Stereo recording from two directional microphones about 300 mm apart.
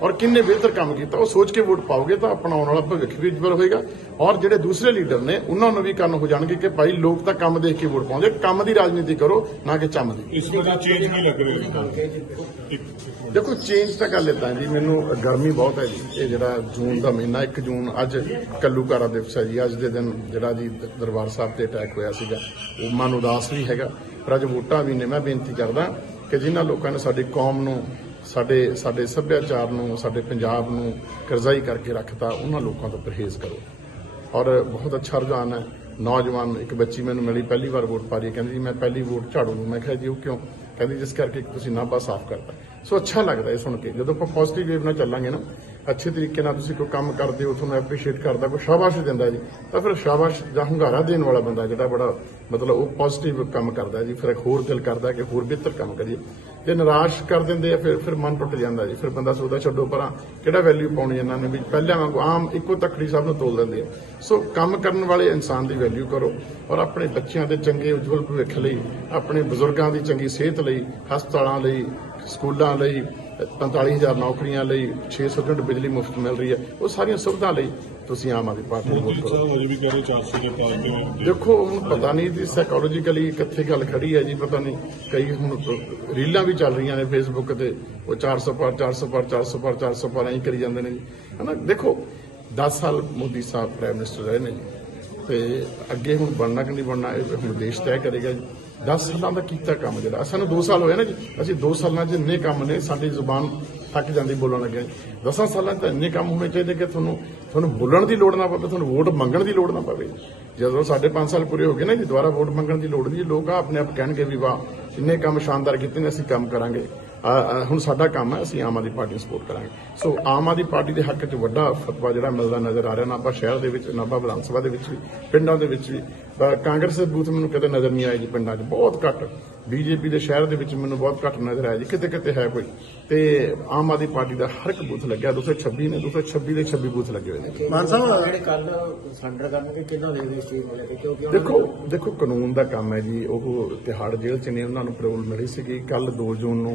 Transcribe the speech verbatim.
ਔਰ ਕਿੰਨੇ ਬਿਹਤਰ ਕੰਮ ਕੀਤਾ ਉਹ ਸੋਚ ਕੇ ਵੋਟ ਪਾਓਗੇ ਤਾਂ ਆਪਣਾ ਆਉਣ ਵਾਲਾ ਭਵਿੱਖ ਵੀ ਉਜਵਲ ਹੋਏਗਾ। ਔਰ ਜਿਹੜੇ ਦੂਸਰੇ ਲੀਡਰ ਨੇ ਉਹਨਾਂ ਨੂੰ ਵੀ ਕੰਨ ਹੋ ਜਾਣਗੇ ਕਿ ਭਾਈ ਲੋਕ ਤਾਂ ਕੰਮ ਦੇਖ ਕੇ ਵੋਟ ਪਾਉਂਦੇ, ਕੰਮ ਦੀ ਰਾਜਨੀਤੀ ਕਰੋ ਨਾ ਕਿ ਚੰਮ ਦੀ। ਇਸ ਵਾਰ ਚੇਂਜ ਨਹੀਂ ਲੱਗ ਰਿਹਾ। ਦੇਖੋ ਚੇਂਜ ਤਾਂ ਗੱਲ ਏਦਾਂ ਜੀ, ਮੈਨੂੰ ਗਰਮੀ ਬਹੁਤ ਹੈ ਜੀ। ਇਹ ਜਿਹੜਾ ਜੂਨ ਦਾ ਮਹੀਨਾ ਇੱਕ ਜੂਨ ਅੱਜ ਕੱਲੂਕਾਰਾ ਦਿਵਸ ਹੈ ਜੀ। ਅੱਜ ਦੇ ਦਿਨ ਜਿਹੜਾ ਜੀ ਦਰਬਾਰ ਸਾਹਿਬ ਤੇ ਅਟੈਕ ਹੋਇਆ ਸੀਗਾ ਉਹ ਮਨ ਉਦਾਸ ਵੀ ਹੈਗਾ, ਪਰ ਅੱਜ ਵੋਟਾਂ ਵੀ ਨੇ। ਮੈਂ ਬੇਨਤੀ ਕਰਦਾ ਕਿ ਜਿਨ੍ਹਾਂ ਲੋਕਾਂ ਨੇ ਸਾਡੀ ਕੌਮ ਨੂੰ, ਸਾਡੇ ਸਾਡੇ ਸੱਭਿਆਚਾਰ ਨੂੰ, ਸਾਡੇ ਪੰਜਾਬ ਨੂੰ ਕਰਜ਼ਾਈ ਕਰਕੇ ਰੱਖਤਾ, ਉਹਨਾਂ ਲੋਕਾਂ ਤੋਂ ਪਰਹੇਜ਼ ਕਰੋ। ਔਰ ਬਹੁਤ ਅੱਛਾ ਰੁਝਾਨ ਹੈ। ਨੌਜਵਾਨ ਇੱਕ ਬੱਚੀ ਮੈਨੂੰ ਮਿਲੀ, ਪਹਿਲੀ ਵਾਰ ਵੋਟ ਪਾ ਰਹੀ, ਕਹਿੰਦੀ ਜੀ ਮੈਂ ਪਹਿਲੀ ਵੋਟ ਝਾੜੂ ਨੂੰ। ਮੈਂ ਕਿਹਾ ਜੀ ਉਹ ਕਿਉਂ? ਕਹਿੰਦੀ ਜਿਸ ਕਰਕੇ ਤੁਸੀਂ ਨਾਭਾ ਸਾਫ਼ ਕਰਤਾ। ਸੋ ਅੱਛਾ ਲੱਗਦਾ ਇਹ ਸੁਣ ਕੇ। ਜਦੋਂ ਆਪਾਂ ਪੋਜ਼ਿਟਿਵ ਵੇਵ ਨਾਲ ਚੱਲਾਂਗੇ ਨਾ, ਅੱਛੇ ਤਰੀਕੇ ਨਾਲ ਤੁਸੀਂ ਕੋਈ ਕੰਮ ਕਰਦੇ ਹੋ, ਤੁਹਾਨੂੰ ਐਪਰੀਸ਼ੀਏਟ ਕਰਦਾ, ਕੋਈ ਸ਼ਾਬਾਸ਼ ਦਿੰਦਾ ਜੀ, ਤਾਂ ਫਿਰ ਸ਼ਾਬਾਸ਼ ਜਾਂ ਹੁੰਗਾਰਾ ਦੇਣ ਵਾਲਾ ਬੰਦਾ ਜਿਹੜਾ ਬੜਾ ਮਤਲਬ ਉਹ ਪੋਜ਼ਿਟਿਵ ਕੰਮ ਕਰਦਾ ਜੀ, ਫਿਰ ਇੱਕ ਹੋਰ ਦਿਲ ਕਰਦਾ ਕਿ ਹੋਰ ਬਿਹਤਰ ਕੰਮ ਕਰੀਏ। ਜੇ ਨਿਰਾਸ਼ ਕਰ ਦਿੰਦੇ ਆ ਫਿਰ ਫਿਰ ਮਨ ਟੁੱਟ ਜਾਂਦਾ ਜੀ। ਫਿਰ ਬੰਦਾ ਸੋਚਦਾ ਛੱਡੋ ਪਰਾਂ, ਕਿਹੜਾ ਵੈਲਿਊ ਪਾਉਣੀ ਇਹਨਾਂ ਨੇ, ਵੀ ਪਹਿਲਾਂ ਵਾਂਗੂ ਆਮ ਇੱਕੋ ਤੱਕੜੀ ਸਭ ਨੂੰ ਤੋਲ ਦਿੰਦੇ ਆ। ਸੋ ਕੰਮ ਕਰਨ ਵਾਲੇ ਇਨਸਾਨ ਦੀ ਵੈਲਿਊ ਕਰੋ ਔਰ ਆਪਣੇ ਬੱਚਿਆਂ ਦੇ ਚੰਗੇ ਉਜਵਲ ਭਵਿੱਖ ਲਈ, ਆਪਣੇ ਬਜ਼ੁਰਗਾਂ ਦੀ ਚੰਗੀ ਸਿਹਤ ਲਈ, ਹਸਪਤਾਲਾਂ ਲਈ, ਸਕੂਲਾਂ ਲਈ, ਪੰਤਾਲੀ ਹਜ਼ਾਰ ਨੌਕਰੀਆਂ ਲਈ, ਛੇ ਸੌ ਯੂਨਿਟ ਬਿਜਲੀ ਮੁਫਤ ਮਿਲ ਰਹੀ ਹੈ, ਉਹ ਸਾਰੀਆਂ ਸੁਵਿਧਾ ਲਈ ਤੁਸੀਂ ਆਮ ਆਦਮੀ ਪਾਰਟੀ ਨੂੰ ਵੋਟ ਕਰੋ। ਦੇਖੋ ਹੁਣ ਪਤਾ ਨਹੀਂ ਜੀ ਸਾਈਕੋਲੋਜੀਕਲੀ ਕਿੱਥੇ ਗੱਲ ਖੜੀ ਹੈ ਜੀ, ਪਤਾ ਨਹੀਂ। ਕਈ ਹੁਣ ਰੀਲਾਂ ਵੀ ਚੱਲ ਰਹੀਆਂ ਨੇ ਫੇਸਬੁੱਕ ਤੇ, ਉਹ ਚਾਰ ਸੌ ਪਾਰ ਚਾਰ ਸੌ ਪਾਰ ਚਾਰ ਸੌ ਪਾਰ ਚਾਰ ਸੌ ਪਾਰ ਐਂ ਕਰੀ ਜਾਂਦੇ ਨੇ ਜੀ, ਹੈ ਨਾ। ਦੇਖੋ ਦਸ ਸਾਲ ਮੋਦੀ ਸਾਹਿਬ ਪ੍ਰਾਈਮ ਮਿਨਿਸਟਰ ਰਹੇ ਨੇ ਜੀ, ਤੇ ਅੱਗੇ ਹੁਣ ਬਣਨਾ ਕਿ ਨਹੀਂ ਬਣਨਾ ਇਹ ਹੁਣ ਦੇਸ਼ ਤੈਅ ਕਰੇਗਾ ਜੀ। ਦਸ ਸਾਲਾਂ ਦਾ ਕੀਤਾ ਕੰਮ ਜਿਹੜਾ, ਸਾਨੂੰ ਦੋ ਸਾਲ ਹੋਏ ਨਾ ਜੀ, ਅਸੀਂ ਦੋ ਸਾਲਾਂ 'ਚ ਇੰਨੇ ਕੰਮ ਨੇ, ਸਾਡੀ ਜ਼ੁਬਾਨ ਥੱਕ ਜਾਂਦੀ ਬੋਲਣ ਲੱਗਿਆ। ਦਸਾਂ ਸਾਲਾਂ 'ਚ ਤਾਂ ਇੰਨੇ ਕੰਮ ਹੋਣੇ ਚਾਹੀਦੇ ਕਿ ਤੁਹਾਨੂੰ ਤੁਹਾਨੂੰ ਬੋਲਣ ਦੀ ਲੋੜ ਨਾ ਪਵੇ, ਤੁਹਾਨੂੰ ਵੋਟ ਮੰਗਣ ਦੀ ਲੋੜ ਨਾ ਪਵੇ। ਜਦੋਂ ਸਾਡੇ ਪੰਜ ਸਾਲ ਪੂਰੇ ਹੋ ਗਏ ਨਾ ਜੀ, ਦੁਬਾਰਾ ਵੋਟ ਮੰਗਣ ਦੀ ਲੋੜ ਨਹੀਂ। ਲੋਕ ਆਪਣੇ ਆਪ ਕਹਿਣਗੇ ਵੀ ਵਾਹ ਇੰਨੇ ਕੰਮ ਸ਼ਾਨਦਾਰ ਕੀਤੇ ਨੇ, ਅਸੀਂ ਕੰਮ ਕਰਾਂਗੇ। ਹੁਣ ਸਾਡਾ ਕੰਮ ਹੈ, ਅਸੀਂ ਆਮ ਆਦਮੀ ਪਾਰਟੀ ਨੂੰ ਸਪੋਰਟ ਕਰਾਂਗੇ। ਸੋ ਆਮ ਆਦਮੀ ਪਾਰਟੀ ਦੇ ਹੱਕ 'ਚ ਵੱਡਾ ਫਤਵਾ ਜਿਹੜਾ ਮਿਲਦਾ ਨਜ਼ਰ ਆ ਰਿਹਾ, ਨਾਭਾ ਸ਼ਹਿਰ ਦੇ ਵਿੱਚ, ਨਾਭਾ ਵਿਧਾਨ ਸਭਾ ਦੇ ਵਿੱਚ ਵੀ, ਪਿੰਡਾਂ ਦੇ ਵਿੱਚ ਵੀ। ਕਾਂਗਰਸ ਦੇ ਬੂਥ ਮੈਨੂੰ ਕਦੇ ਨਜ਼ਰ ਨਹੀਂ ਆਏ ਜੀ ਪਿੰਡਾਂ 'ਚ, ਬਹੁਤ ਘੱਟ। ਬੀਜੇਪੀ ਦੇ ਸ਼ਹਿਰ ਦੇ ਵਿੱਚ ਮੈਨੂੰ ਬਹੁਤ ਘੱਟ ਨਜ਼ਰ ਆਇਆ ਜੀ, ਕਿਤੇ ਕਿਤੇ ਹੈ ਕੋਈ। ਤੇ ਆਮ ਆਦਮੀ ਪਾਰਟੀ ਦਾ ਹਰ ਇੱਕ ਬੂਥ ਲੱਗਿਆ, ਦੋ ਸੌ ਛੱਬੀ ਨੇ, ਦੋ ਸੌ ਛੱਬੀ ਦੇ ਛੱਬੀ ਬੂਥ ਲੱਗੇ ਹੋਏ ਨੇ। ਮਾਨ ਸਾਹਿਬ ਜਿਹੜੇ ਕੱਲ ਸਰੈਂਡਰ ਕਰਨਗੇ ਕਿਹਨਾਂ ਦੇ ਇਸ ਚੀਜ਼ ਨੂੰ ਲੈ ਕੇ? ਕਿਉਂਕਿ ਦੇਖੋ ਦੇਖੋ ਕਾਨੂੰਨ ਦਾ ਕੰਮ ਹੈ ਜੀ। ਉਹ ਤਿਹਾੜ ਜੇਲ੍ਹ 'ਚ ਨੇ, ਉਹਨਾਂ ਨੂੰ ਪੈਰੋਲ ਮਿਲੀ ਸੀਗੀ ਕੱਲ ਦੋ ਜੂਨ ਨੂੰ।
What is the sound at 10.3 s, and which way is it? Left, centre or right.
A man's voice, right.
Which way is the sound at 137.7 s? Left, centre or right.
Centre.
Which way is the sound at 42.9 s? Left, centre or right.
Centre.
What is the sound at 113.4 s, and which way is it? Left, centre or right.
A man's voice, centre.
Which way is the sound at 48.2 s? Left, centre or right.
Centre.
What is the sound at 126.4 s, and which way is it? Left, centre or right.
A man's voice, centre.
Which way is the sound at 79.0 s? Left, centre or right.
Centre.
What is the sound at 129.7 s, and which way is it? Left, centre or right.
A man's voice, centre.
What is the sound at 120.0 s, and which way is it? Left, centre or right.
A man's voice, centre.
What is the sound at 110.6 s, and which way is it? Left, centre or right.
A man's voice, centre.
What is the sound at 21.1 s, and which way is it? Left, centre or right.
A man's voice, centre.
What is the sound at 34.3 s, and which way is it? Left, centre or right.
A man's voice, centre.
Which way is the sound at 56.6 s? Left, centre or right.
Centre.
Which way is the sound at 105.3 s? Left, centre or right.
Centre.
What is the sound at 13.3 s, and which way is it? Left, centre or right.
A man's voice, centre.